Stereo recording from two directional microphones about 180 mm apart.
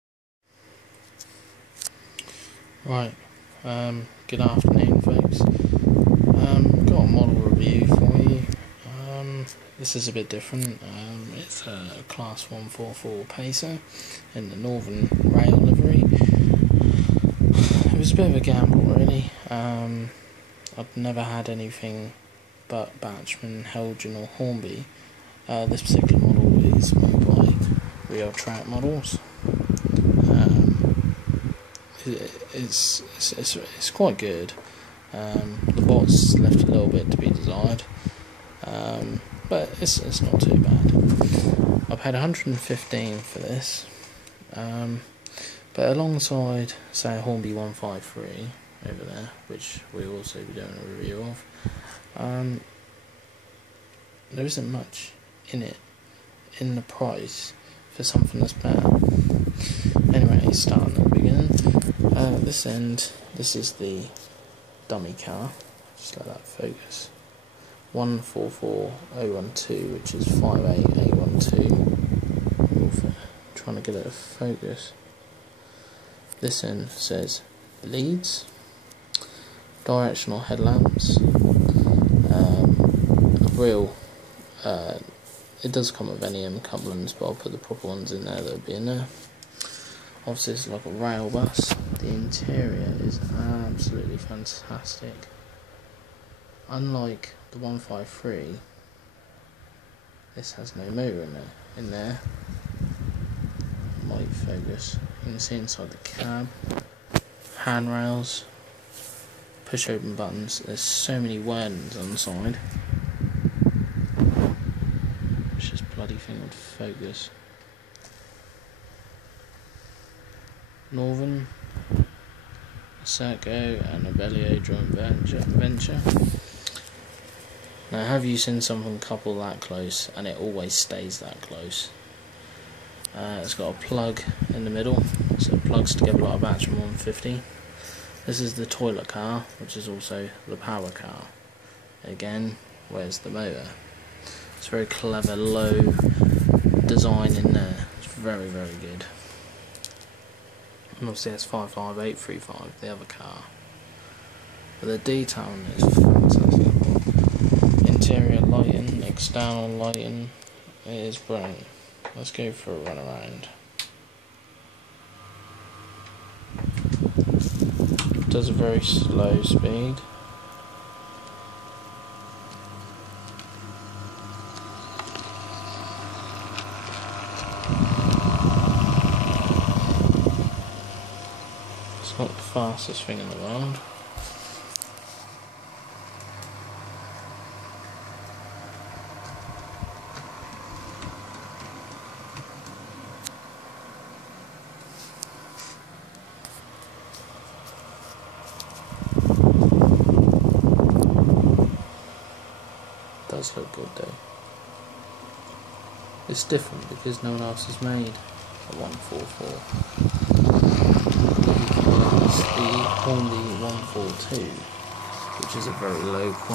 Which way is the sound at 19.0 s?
Centre (ahead or behind).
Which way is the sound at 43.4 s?
5° right (ahead or behind).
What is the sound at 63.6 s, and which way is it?
Speech, 40° right (ahead or behind).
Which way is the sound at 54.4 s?
Centre (ahead or behind).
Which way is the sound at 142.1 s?
Centre (ahead or behind).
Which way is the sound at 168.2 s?
5° right (ahead or behind).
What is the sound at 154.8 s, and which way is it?
Speech, 5° left (ahead or behind).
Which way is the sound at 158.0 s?
5° left (ahead or behind).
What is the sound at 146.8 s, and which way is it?
Speech, centre (ahead or behind).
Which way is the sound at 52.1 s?
5° right (ahead or behind).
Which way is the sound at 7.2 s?
5° right (ahead or behind).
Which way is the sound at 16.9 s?
5° right (ahead or behind).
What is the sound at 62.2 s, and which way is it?
Speech, 25° right (ahead or behind).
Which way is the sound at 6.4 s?
5° right (ahead or behind).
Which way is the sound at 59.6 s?
5° right (ahead or behind).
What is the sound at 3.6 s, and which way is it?
Speech, centre (ahead or behind).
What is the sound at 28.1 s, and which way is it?
Speech, centre (ahead or behind).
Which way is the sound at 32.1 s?
Centre (ahead or behind).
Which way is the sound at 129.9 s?
Centre (ahead or behind).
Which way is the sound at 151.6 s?
Centre (ahead or behind).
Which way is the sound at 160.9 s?
5° right (ahead or behind).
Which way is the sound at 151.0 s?
Centre (ahead or behind).